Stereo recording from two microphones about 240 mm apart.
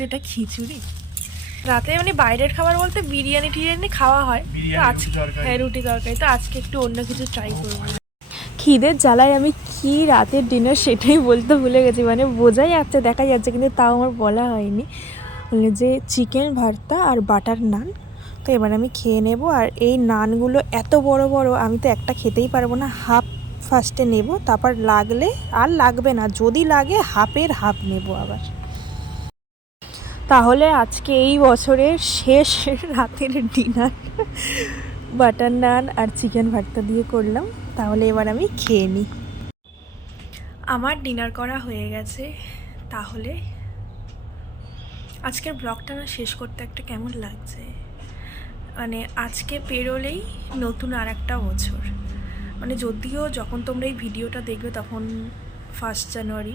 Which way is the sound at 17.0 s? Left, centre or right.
Left.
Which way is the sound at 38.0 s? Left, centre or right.
Centre.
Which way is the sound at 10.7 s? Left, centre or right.
Centre.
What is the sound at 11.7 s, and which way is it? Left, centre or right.
Speech, left.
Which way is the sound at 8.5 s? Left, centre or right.
Left.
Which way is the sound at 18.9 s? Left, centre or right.
Centre.